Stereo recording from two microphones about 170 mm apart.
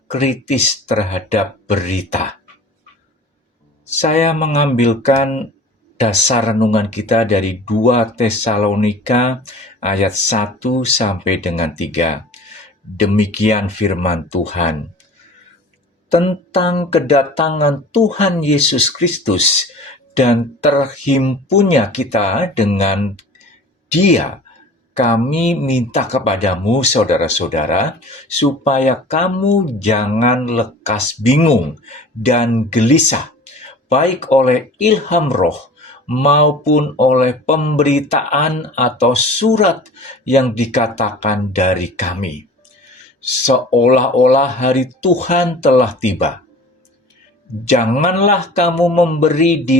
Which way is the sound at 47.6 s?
45° left (ahead or behind).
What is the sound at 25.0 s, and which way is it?
Speech, 40° left (ahead or behind).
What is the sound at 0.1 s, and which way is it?
Speech, 40° left (ahead or behind).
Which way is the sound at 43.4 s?
45° left (ahead or behind).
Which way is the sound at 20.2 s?
40° left (ahead or behind).